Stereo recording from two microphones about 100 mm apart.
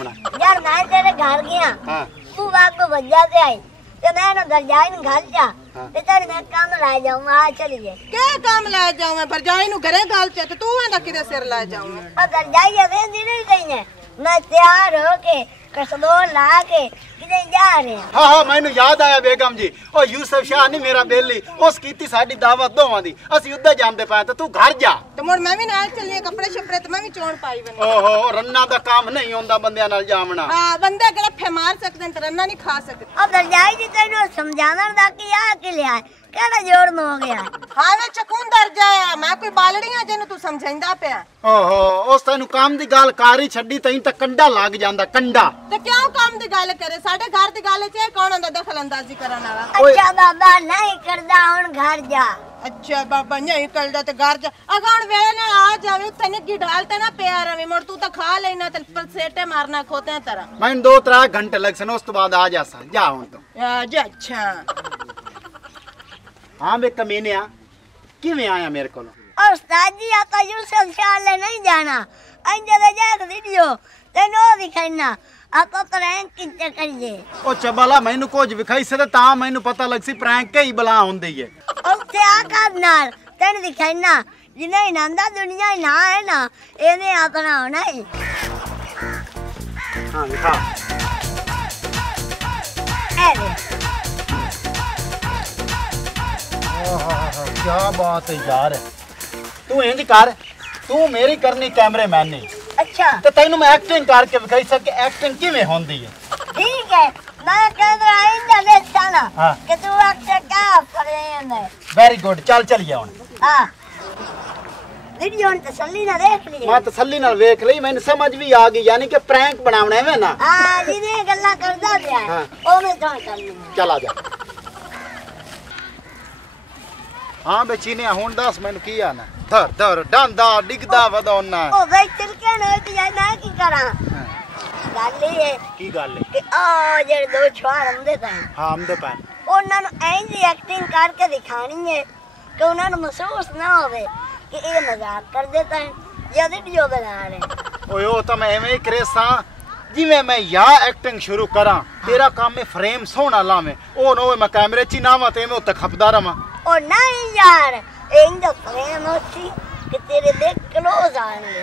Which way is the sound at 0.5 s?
10° right (ahead or behind).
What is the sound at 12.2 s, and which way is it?
Speech, 10° right (ahead or behind).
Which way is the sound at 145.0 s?
Centre (ahead or behind).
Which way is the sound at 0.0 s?
5° right (ahead or behind).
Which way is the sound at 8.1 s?
Centre (ahead or behind).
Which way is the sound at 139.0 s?
Centre (ahead or behind).